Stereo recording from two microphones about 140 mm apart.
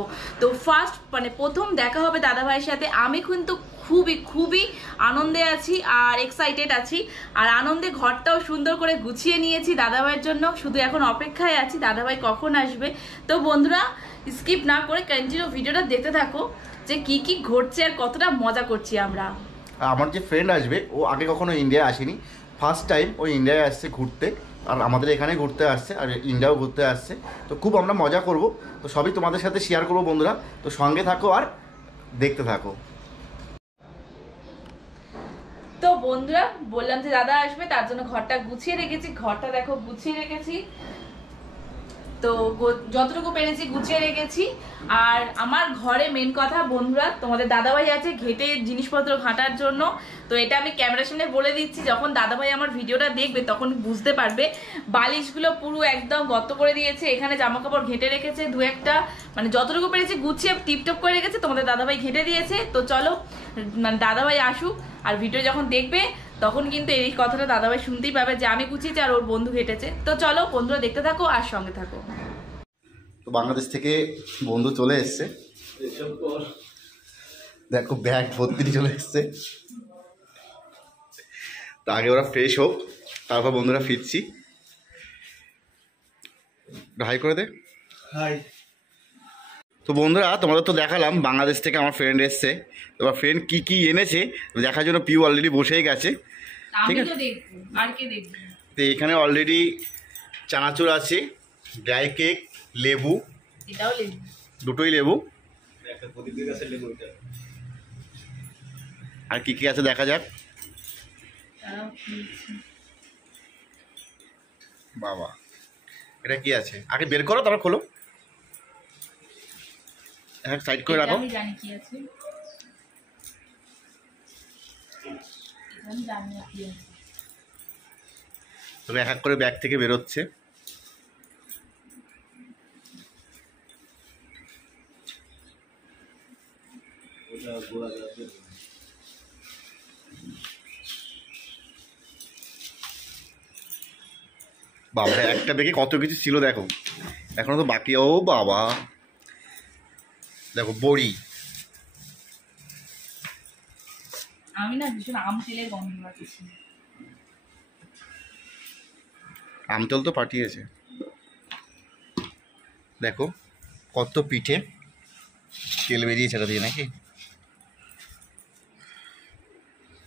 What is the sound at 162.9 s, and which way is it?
Speech, 10° left (ahead or behind).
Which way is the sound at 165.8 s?
Centre (ahead or behind).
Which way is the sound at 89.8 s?
10° left (ahead or behind).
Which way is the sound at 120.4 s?
10° left (ahead or behind).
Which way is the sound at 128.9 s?
5° left (ahead or behind).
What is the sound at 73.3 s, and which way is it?
A woman's voice, 5° left (ahead or behind).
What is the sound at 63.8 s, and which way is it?
A woman's voice, 5° left (ahead or behind).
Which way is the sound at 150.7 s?
Centre (ahead or behind).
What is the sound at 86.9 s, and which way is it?
Speech, 5° left (ahead or behind).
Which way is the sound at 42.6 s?
Centre (ahead or behind).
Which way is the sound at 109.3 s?
10° left (ahead or behind).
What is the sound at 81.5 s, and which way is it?
A woman's voice, 5° left (ahead or behind).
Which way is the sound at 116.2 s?
5° left (ahead or behind).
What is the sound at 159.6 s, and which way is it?
Speech, 30° left (ahead or behind).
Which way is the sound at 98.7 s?
5° left (ahead or behind).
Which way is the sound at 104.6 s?
5° left (ahead or behind).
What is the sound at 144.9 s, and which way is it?
Speech, 5° left (ahead or behind).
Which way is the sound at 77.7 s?
5° left (ahead or behind).